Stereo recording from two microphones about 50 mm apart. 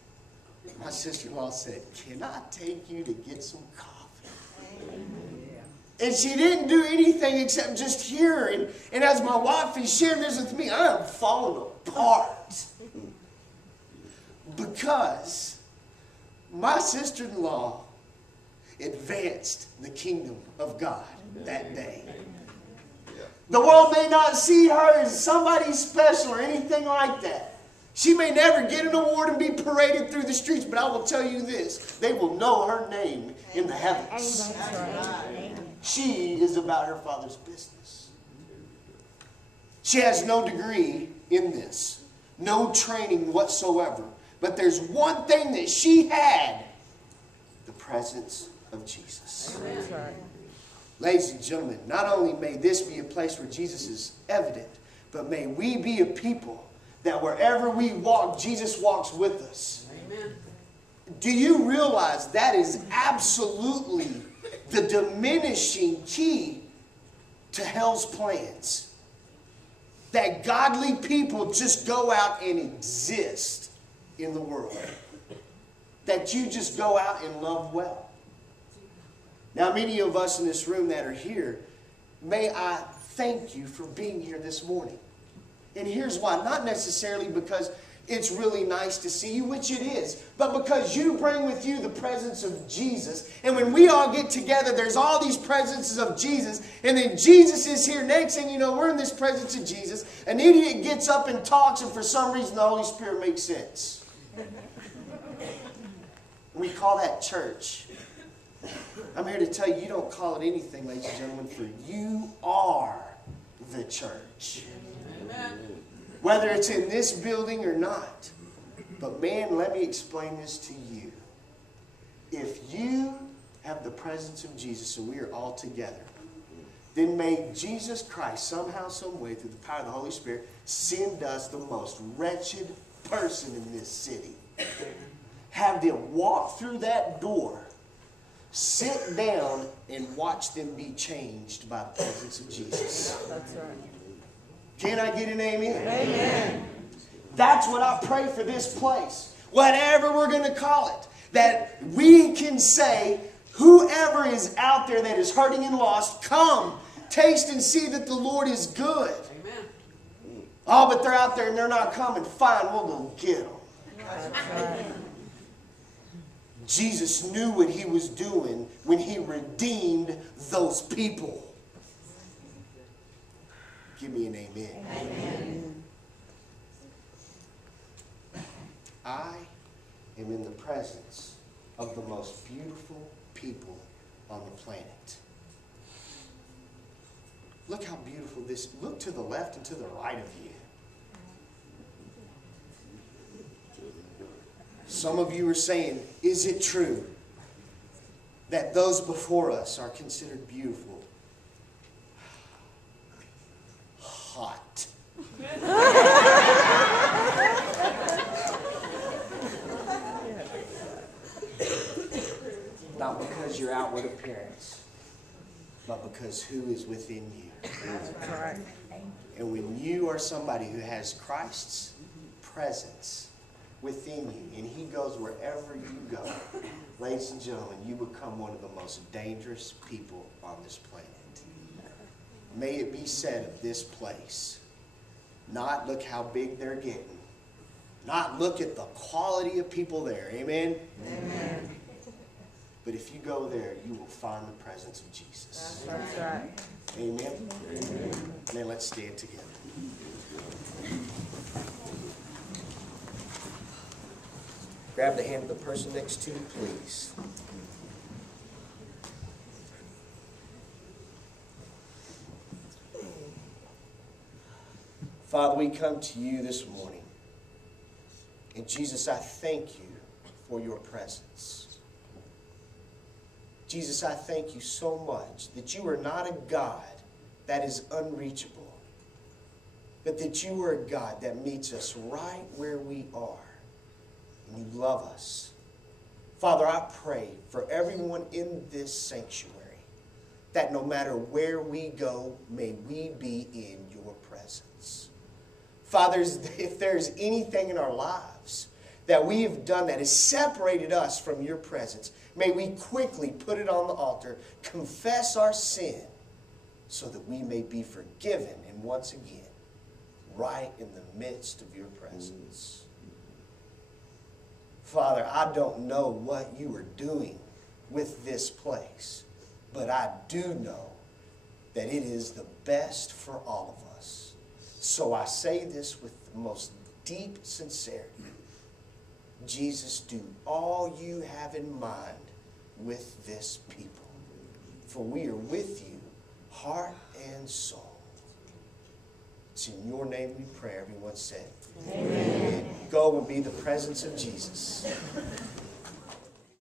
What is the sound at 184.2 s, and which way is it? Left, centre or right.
A man's voice, centre.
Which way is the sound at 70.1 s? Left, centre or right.
Centre.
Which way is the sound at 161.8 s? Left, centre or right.
Centre.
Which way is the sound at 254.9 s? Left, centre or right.
Centre.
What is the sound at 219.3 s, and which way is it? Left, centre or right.
A man's voice, centre.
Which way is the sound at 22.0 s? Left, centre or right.
Left.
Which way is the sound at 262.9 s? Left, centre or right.
Left.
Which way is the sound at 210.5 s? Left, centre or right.
Left.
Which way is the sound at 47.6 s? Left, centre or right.
Centre.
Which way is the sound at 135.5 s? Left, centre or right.
Centre.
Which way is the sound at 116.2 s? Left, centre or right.
Centre.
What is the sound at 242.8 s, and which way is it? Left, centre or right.
A man's voice, centre.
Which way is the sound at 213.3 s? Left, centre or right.
Centre.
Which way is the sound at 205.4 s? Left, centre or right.
Right.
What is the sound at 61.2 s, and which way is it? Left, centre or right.
A man's voice, centre.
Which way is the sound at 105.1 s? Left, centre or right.
Right.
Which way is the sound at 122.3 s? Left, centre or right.
Centre.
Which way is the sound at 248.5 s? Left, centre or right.
Centre.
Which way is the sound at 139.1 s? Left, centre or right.
Centre.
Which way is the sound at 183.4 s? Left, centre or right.
Centre.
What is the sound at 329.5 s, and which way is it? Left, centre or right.
Speech, centre.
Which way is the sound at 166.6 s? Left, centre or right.
Centre.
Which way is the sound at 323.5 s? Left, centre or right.
Centre.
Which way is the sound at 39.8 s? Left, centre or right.
Centre.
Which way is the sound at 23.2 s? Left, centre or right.
Centre.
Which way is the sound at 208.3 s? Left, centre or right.
Left.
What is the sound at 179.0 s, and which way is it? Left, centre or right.
A man's voice, centre.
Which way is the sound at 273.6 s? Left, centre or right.
Centre.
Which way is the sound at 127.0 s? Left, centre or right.
Centre.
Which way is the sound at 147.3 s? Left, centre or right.
Centre.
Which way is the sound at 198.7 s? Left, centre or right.
Centre.